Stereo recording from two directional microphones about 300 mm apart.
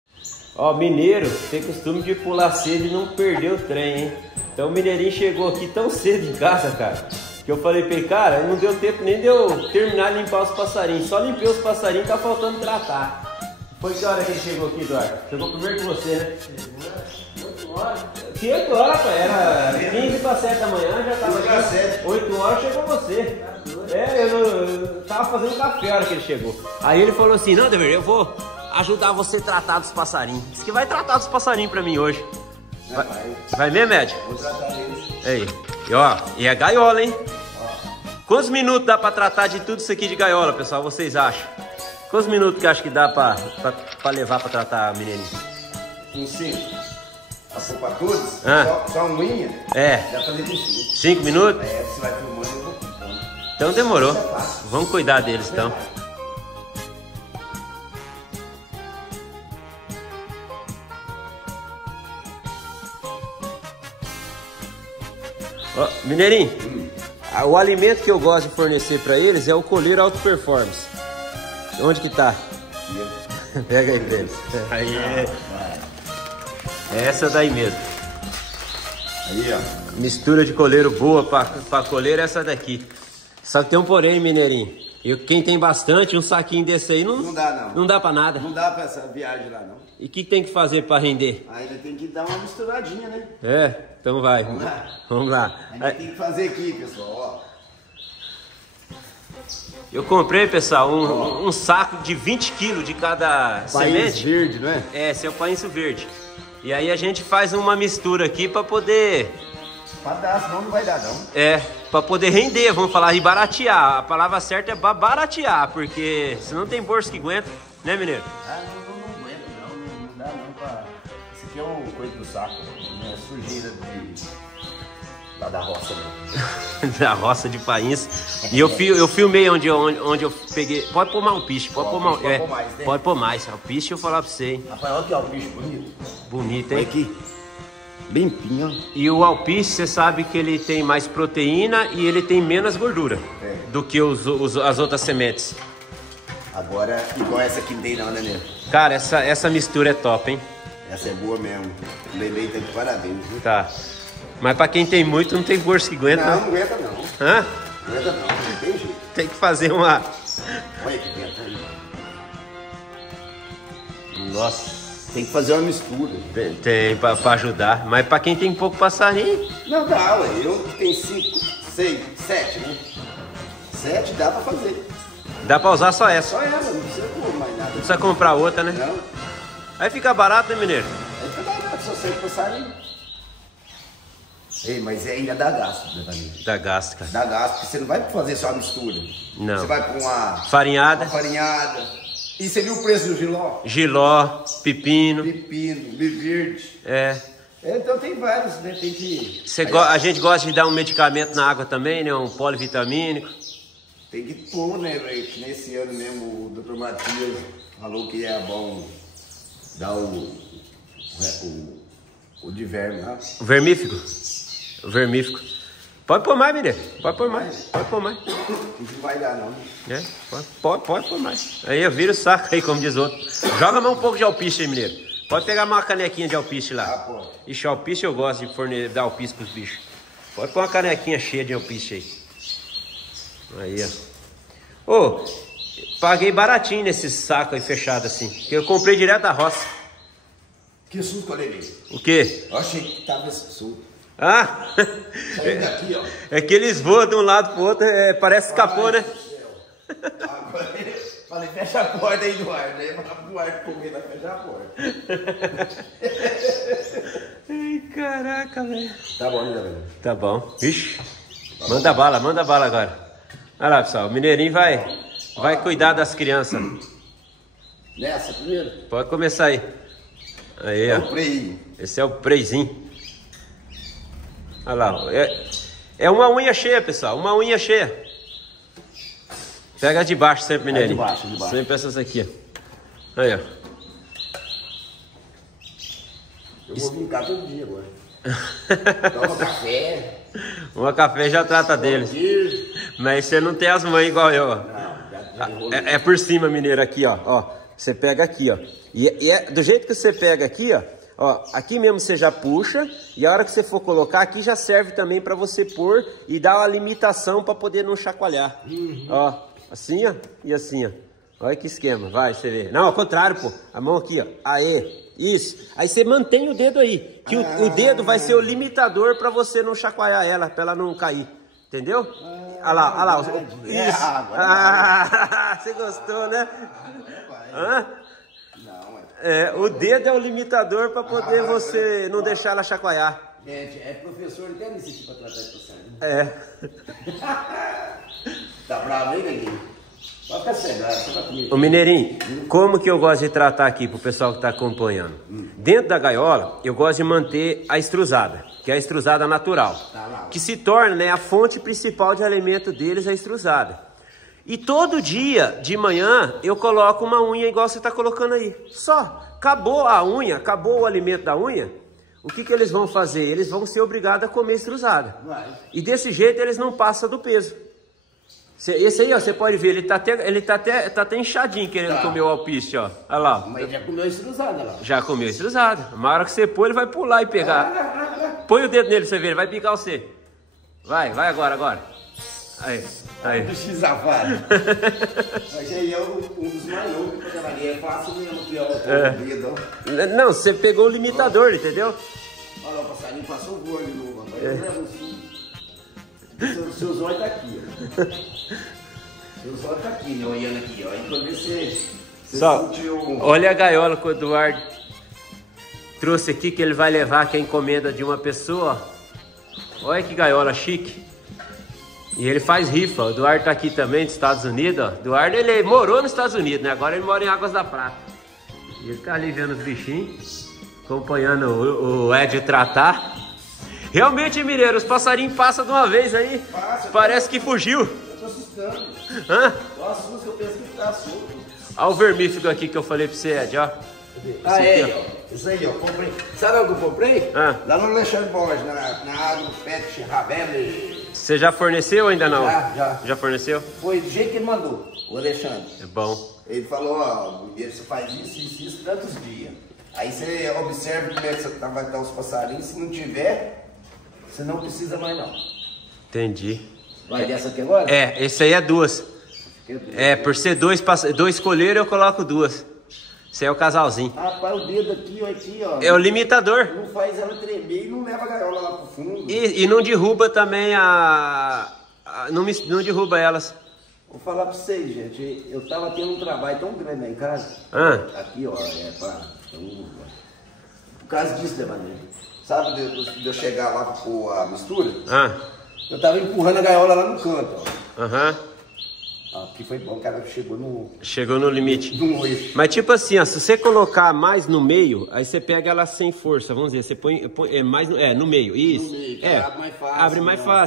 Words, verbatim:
Ó, mineiro tem costume de pular cedo e não perder o trem, hein? Então o mineirinho chegou aqui tão cedo em casa, cara, que eu falei pra ele, cara, não deu tempo nem de eu terminar de limpar os passarinhos. Só limpei os passarinhos, tá faltando tratar. Foi que hora que ele chegou aqui, Eduardo? Chegou primeiro que você, né? oito horas. Que oito horas, pai? Era quinze para sete da manhã, já tava aqui. oito horas chegou você. É, eu, não, eu tava fazendo café a hora que ele chegou. Aí ele falou assim, não, Dever, eu vou ajudar você a tratar dos passarinhos. Disse que vai tratar dos passarinhos pra mim hoje. Vai, vai mesmo, Ed? Vou tratar eles. Aí. E ó, e é gaiola, hein? Quantos minutos dá pra tratar de tudo isso aqui de gaiola, pessoal? Vocês acham? Quantos minutos que acho que dá pra, pra, pra levar pra tratar, mineirinho? Uns cinco. Passou pra todos? Ah. Só, só uma unha? É. Dá pra fazer de cinco. Cinco minutos? É, você vai filmando, eu vou. Então demorou. Vamos cuidar deles, então. Ó, mineirinho, hum. o alimento que eu gosto de fornecer pra eles é o coleiro Alto Performance. Onde que tá? Pega aí pra eles. Aí é. É essa daí mesmo. Aí, ó. Mistura de coleiro boa pra, pra coleiro é essa daqui. Só que tem um porém, mineirinho. E quem tem bastante, um saquinho desse aí não, não dá, não. Não dá pra nada. Não dá pra essa viagem lá, não. E o que tem que fazer pra render? Ainda tem que dar uma misturadinha, né? É, então vai. Vamos lá. Vamos lá. Ainda aí tem que fazer aqui, pessoal, ó. Eu comprei, pessoal, um, um saco de vinte quilos de cada semente. Painço verde, não é? É, esse é o painço verde. E aí a gente faz uma mistura aqui pra poder... Pra dar, senão não vai dar, não. É, pra poder render, vamos falar, e baratear. A palavra certa é baratear, porque senão tem bolso que aguenta, né, mineiro? Ah, não, não, não aguenta, não. Não, não dá, não, pra... Esse aqui é o coisa do saco, não é sujeira de... Lá da roça, né? Da roça de painço. E eu, fil, eu filmei onde, onde, onde eu peguei. Pode pôr mais um piche, pode pôr mais. Pode, é, pôr mais, né? Pode pôr mais. O piche eu vou falar pra você, hein? Rapaz, olha que alpiche bonito. Bonito, hein? Olha aqui. Limpinho. E o alpiche, você sabe que ele tem mais proteína e ele tem menos gordura é. do que os, os, as outras sementes. Agora, igual essa aqui não tem não, né, Nê? Cara, essa, essa mistura é top, hein? Essa é boa mesmo. O Lelei tá de parabéns, viu? Tá. Mas pra quem tem muito, não tem bolso que aguenta. Não, não aguenta não. Hã? Não aguenta não, não tem jeito. Tem que fazer uma... Olha aqui dentro aí. Nossa. Tem que fazer uma mistura. Tem, tem pra, pra ajudar. Mas pra quem tem pouco passarinho... Não dá, ué. Eu que tenho cinco, seis, sete, né? Sete dá pra fazer. Dá pra usar só essa? Só essa, não precisa pôr mais nada. Não precisa comprar outra, né? Não. Aí fica barato, né, mineiro? Aí fica barato, só sempre passarinho. Ei, mas ainda dá gasto, né, Danilo? Dá gasto, cara. Dá gasto, porque você não vai fazer só a mistura. Não. Você vai pôr uma... Farinhada. Uma farinhada. E você viu o preço do giló? Giló, pepino. Pepino, verde. É. é. Então tem vários, né? Tem que... Você Aí, go... A gente gosta de dar um medicamento na água também, né? Um polivitamínico. Tem que pôr, né, velho? Nesse ano mesmo o doutor Matias falou que é bom dar o... O, o de verme, né? O vermífico? O vermífico. Pode pôr mais, mineiro. Pode pôr mais. Pode pôr mais. Não vai dar, não. É, pode, pode, pode pôr mais. Aí eu viro o saco aí, como diz o outro. Joga mais um pouco de alpiche aí, mineiro. Pode pegar uma canequinha de alpiche lá. Ah, pô. Ixi, alpiche eu gosto de fornecer, dar alpiche pros bichos. Pode pôr uma canequinha cheia de alpiche aí. Aí, ó. Ô, paguei baratinho nesse saco aí fechado assim. Que eu comprei direto da roça. Que susto, Lelei. O quê? Eu achei que tava esse susto. Ah! Daqui, ó. É que eles voam de um lado pro outro, é, parece que escapou, né? Agora, falei, fecha a porta aí, Eduardo. Aí eu falei pro Eduardo comer, vai fechar a porta. Ai, caraca, velho. Tá bom, né, velho? Tá bom. Ixi. Tá manda bom. bala, manda bala agora. Olha lá, pessoal. O mineirinho vai, vai cuidar das crianças. Nessa primeiro? Pode começar aí. Aí, é ó. O prei. Esse é o preizinho. Olha lá. É, é uma unha cheia, pessoal. Uma unha cheia. Pega de baixo sempre, nele. É de baixo, de baixo. Sempre essas aqui, ó. Aí, ó. Eu vou brincar todo dia agora. Toma café. Uma café já trata deles. Mas você não tem as mães igual eu, ó. Não, é, é por cima, mineiro, aqui, ó. Ó, você pega aqui, ó. E, e é do jeito que você pega aqui, ó. Ó, aqui mesmo você já puxa. E a hora que você for colocar aqui já serve também para você pôr e dar uma limitação para poder não chacoalhar. Uhum. Ó, assim, ó. E assim, ó. Olha que esquema. Vai, você vê. Não, ao contrário, pô. A mão aqui, ó. Aê. Isso. Aí você mantém o dedo aí. Que ah, o, o dedo vai ser o limitador para você não chacoalhar ela, para ela não cair. Entendeu? Ah, olha lá, olha lá. O, isso. É água, ah, você gostou, né? Hã? Não, é, o dedo é o limitador para poder ah, você não deixar ela chacoalhar. Gente, é professor, até me assistir para tratar de passarinho. É. Tá bravo aí, neguinho? Pode ficar cegado. Ô Mineirinho, hum. como que eu gosto de tratar aqui pro pessoal que tá acompanhando? Hum. Dentro da gaiola, eu gosto de manter a estruzada, que é a estruzada natural. Tá lá, que se torna, né, a fonte principal de alimento deles, a estruzada. E todo dia, de manhã, eu coloco uma unha igual você tá colocando aí. Só. Acabou a unha, acabou o alimento da unha, o que que eles vão fazer? Eles vão ser obrigados a comer estruzada. Vai. E desse jeito eles não passam do peso. Esse aí, ó, você pode ver, ele tá até, ele tá até, tá até inchadinho querendo tá. comer o alpiste, ó. Olha lá. Mas ele já comeu estruzada lá. Já comeu estruzada. Uma hora que você pôr, ele vai pular e pegar. Põe o dedo nele pra você ver, ele vai picar você. Vai, vai agora, agora. Aí, aí. Do x-safado. Mas aí é um dos mais loucos que eu trabalhei. É fácil mesmo criar o dedo, ó. Não, você pegou o limitador, ó. Entendeu? Olha lá, o passarinho passou o voo de novo. Vai é. Seu, seus olhos tá aqui, ó. Seus olhos tá aqui, né? Olhando aqui, ó. Então você, você Só, sentiu... olha a gaiola que o Eduardo trouxe aqui, que ele vai levar, que é a encomenda de uma pessoa. Olha que gaiola chique. E ele faz rifa. O Eduardo tá aqui também, dos Estados Unidos, ó. O Eduardo, ele morou nos Estados Unidos, né? Agora ele mora em Águas da Prata. E ele tá ali vendo os bichinhos, acompanhando o, o Ed tratar. Realmente, Mineiro, os passarinhos passam de uma vez aí. Passa, parece tô... que fugiu. Eu tô assustando. Hã? Eu assusto, eu penso que tá solto. Olha o vermífugo aqui que eu falei pra você, Ed, ó. Ah, é, aqui, ó. Isso aí, ó. Comprei. Sabe o que eu comprei? Ah. Lá no Alexandre Borges, na, na área do Pet Ravelli. Você já forneceu ou ainda não? Já, já. Já forneceu? Foi do jeito que ele mandou, o Alexandre. É bom. Ele falou, ó, você faz isso, isso, isso, tantos dias. Aí você observa como é que vai estar os passarinhos, se não tiver... Você não precisa mais não. Entendi. Vai dessa aqui agora? É, esse aí é duas. É, duas. É, por ser dois, dois colheiros eu coloco duas. Esse aí é o casalzinho. Rapaz, o dedo aqui, ó, aqui, ó. É o limitador. Não faz ela tremer e não leva a gaiola lá pro fundo. E, e não derruba também a... a não, me, não derruba elas. Vou falar pra vocês, gente. Eu tava tendo um trabalho tão grande lá em casa. Ah. Aqui, ó, é pra... Por causa disso, né, Maneiro? Sabe de, de eu chegar lá pra pôr a mistura? Ah. Eu tava empurrando a gaiola lá no canto, ó. Aham. Uhum. Aqui foi bom, o cara chegou no... Chegou no limite. No eixo. Mas tipo assim, ó, se você colocar mais no meio, aí você pega ela sem força, vamos dizer, você põe, põe é, mais no, é, no meio, isso. No meio, é, abre mais fácil. Abre mais fácil.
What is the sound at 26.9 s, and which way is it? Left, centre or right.
A man's voice, right.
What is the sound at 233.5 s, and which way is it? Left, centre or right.
A man's voice, centre.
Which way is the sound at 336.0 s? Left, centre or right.
Centre.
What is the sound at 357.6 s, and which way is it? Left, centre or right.
A woman's voice, centre.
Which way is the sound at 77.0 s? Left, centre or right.
Centre.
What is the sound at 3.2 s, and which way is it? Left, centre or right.
Speech, centre.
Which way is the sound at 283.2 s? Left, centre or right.
Centre.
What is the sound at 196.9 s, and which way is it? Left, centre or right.
A man's voice, centre.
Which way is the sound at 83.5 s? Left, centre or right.
Centre.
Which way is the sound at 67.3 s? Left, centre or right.
Centre.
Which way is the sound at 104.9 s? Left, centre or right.
Centre.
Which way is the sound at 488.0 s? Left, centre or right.
Centre.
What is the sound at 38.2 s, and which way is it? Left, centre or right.
A man's voice, centre.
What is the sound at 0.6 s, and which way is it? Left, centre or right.
Speech, centre.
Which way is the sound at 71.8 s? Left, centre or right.
Centre.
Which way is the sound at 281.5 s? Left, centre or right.
Centre.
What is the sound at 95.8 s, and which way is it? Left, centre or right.
A man's voice, centre.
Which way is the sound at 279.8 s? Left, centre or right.
Centre.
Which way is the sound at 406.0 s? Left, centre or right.
Centre.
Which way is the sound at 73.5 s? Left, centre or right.
Centre.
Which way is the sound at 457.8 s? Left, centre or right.
Centre.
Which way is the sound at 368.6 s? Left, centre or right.
Centre.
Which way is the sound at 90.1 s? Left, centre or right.
Centre.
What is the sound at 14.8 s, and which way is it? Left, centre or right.
Speech, centre.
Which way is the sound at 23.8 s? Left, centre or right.
Centre.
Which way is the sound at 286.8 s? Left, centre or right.
Centre.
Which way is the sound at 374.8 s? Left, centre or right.
Centre.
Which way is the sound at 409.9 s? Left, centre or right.
Centre.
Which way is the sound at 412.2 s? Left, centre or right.
Centre.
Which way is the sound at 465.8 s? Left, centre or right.
Centre.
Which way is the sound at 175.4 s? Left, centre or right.
Centre.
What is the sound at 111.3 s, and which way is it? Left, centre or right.
A man's voice, centre.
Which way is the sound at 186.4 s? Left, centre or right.
Centre.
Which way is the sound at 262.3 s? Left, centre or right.
Centre.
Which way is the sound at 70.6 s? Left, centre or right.
Centre.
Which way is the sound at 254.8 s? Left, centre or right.
Centre.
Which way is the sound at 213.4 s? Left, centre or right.
Centre.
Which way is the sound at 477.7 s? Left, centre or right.
Centre.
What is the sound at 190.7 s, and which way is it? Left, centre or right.
A man's voice, centre.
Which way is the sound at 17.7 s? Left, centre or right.
Centre.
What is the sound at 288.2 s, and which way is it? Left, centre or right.
A man's voice, centre.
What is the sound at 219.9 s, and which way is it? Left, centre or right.
A man's voice, centre.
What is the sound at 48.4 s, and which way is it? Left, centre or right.
Speech, centre.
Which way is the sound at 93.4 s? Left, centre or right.
Centre.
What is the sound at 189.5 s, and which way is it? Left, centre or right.
A man's voice, centre.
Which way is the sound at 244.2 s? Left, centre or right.
Centre.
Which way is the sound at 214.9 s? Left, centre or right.
Centre.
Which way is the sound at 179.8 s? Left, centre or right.
Centre.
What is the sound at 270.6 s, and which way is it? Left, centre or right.
A man's voice, centre.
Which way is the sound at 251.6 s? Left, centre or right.
Centre.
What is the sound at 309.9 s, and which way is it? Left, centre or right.
A man's voice, centre.